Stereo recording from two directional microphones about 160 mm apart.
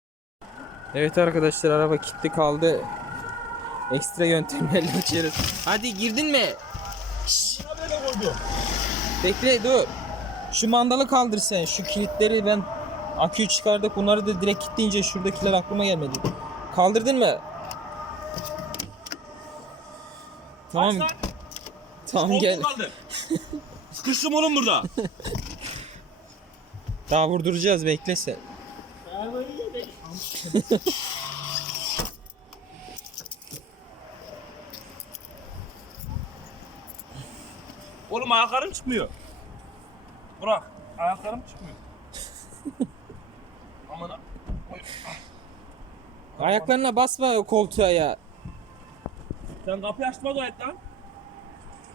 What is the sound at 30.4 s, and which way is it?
Speech, 30° right (ahead or behind).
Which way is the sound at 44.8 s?
30° right (ahead or behind).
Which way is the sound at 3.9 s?
20° right (ahead or behind).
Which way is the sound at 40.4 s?
10° right (ahead or behind).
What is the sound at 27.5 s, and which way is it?
Speech, 60° right (ahead or behind).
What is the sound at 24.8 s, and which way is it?
Speech, 25° right (ahead or behind).